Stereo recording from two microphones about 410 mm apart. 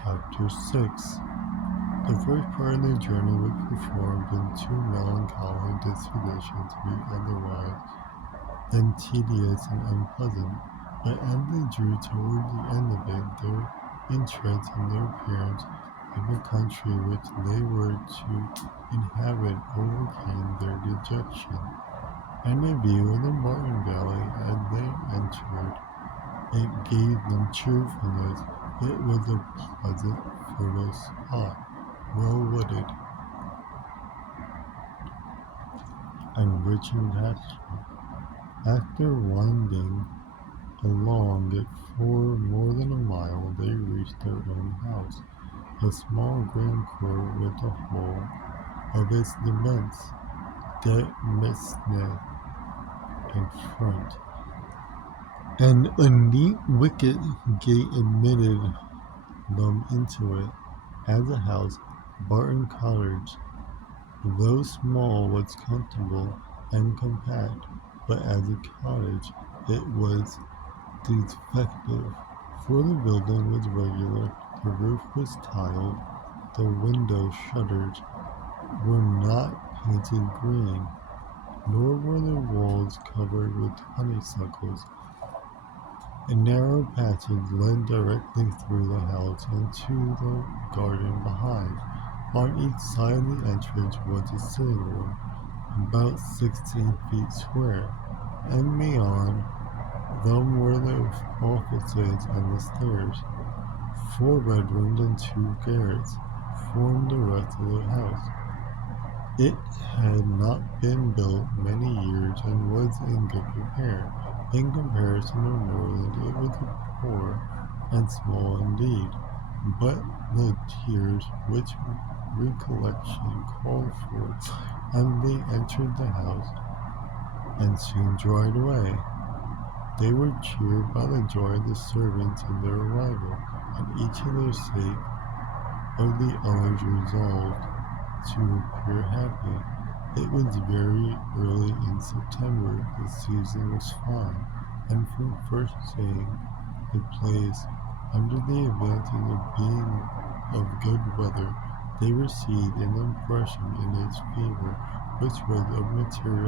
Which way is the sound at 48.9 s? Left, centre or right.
Left.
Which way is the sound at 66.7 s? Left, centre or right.
Left.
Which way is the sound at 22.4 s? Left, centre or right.
Left.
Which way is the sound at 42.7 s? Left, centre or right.
Left.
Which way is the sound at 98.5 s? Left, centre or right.
Left.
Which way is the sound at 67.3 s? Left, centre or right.
Left.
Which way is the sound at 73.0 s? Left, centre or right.
Left.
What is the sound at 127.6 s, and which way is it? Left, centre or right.
Speech, left.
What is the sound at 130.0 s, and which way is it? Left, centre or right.
Speech, left.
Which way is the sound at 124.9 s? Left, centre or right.
Left.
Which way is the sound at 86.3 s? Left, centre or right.
Left.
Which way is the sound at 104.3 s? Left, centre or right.
Left.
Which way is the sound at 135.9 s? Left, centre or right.
Left.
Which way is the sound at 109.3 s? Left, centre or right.
Left.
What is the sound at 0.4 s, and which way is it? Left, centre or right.
Speech, left.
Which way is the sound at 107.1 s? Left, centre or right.
Left.